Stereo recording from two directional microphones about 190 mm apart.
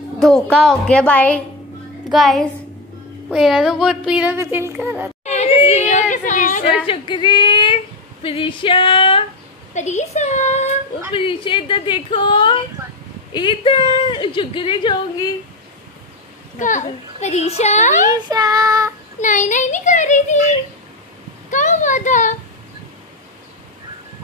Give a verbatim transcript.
धोखा हो गया। बाय गाइस, मेरा तो बहुत पीने का दिल कर रहा था। शुक्री, प्रीशा, प्रीशा, वो प्रीशा इधर देखो, इधर शुक्री जाऊंगी। प्रीशा, प्रीशा नहीं नहीं नहीं कर रही थी, क्या हुआ था?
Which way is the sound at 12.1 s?
25° left (ahead or behind).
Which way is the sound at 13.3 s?
25° left (ahead or behind).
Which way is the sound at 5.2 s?
35° left (ahead or behind).